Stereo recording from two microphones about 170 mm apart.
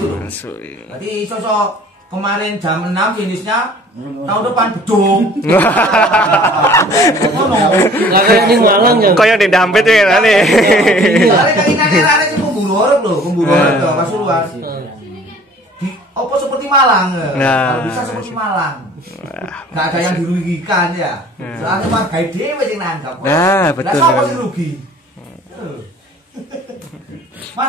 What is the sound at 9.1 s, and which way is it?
A man's voice, centre (ahead or behind).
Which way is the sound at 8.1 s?
60° right (ahead or behind).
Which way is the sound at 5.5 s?
10° left (ahead or behind).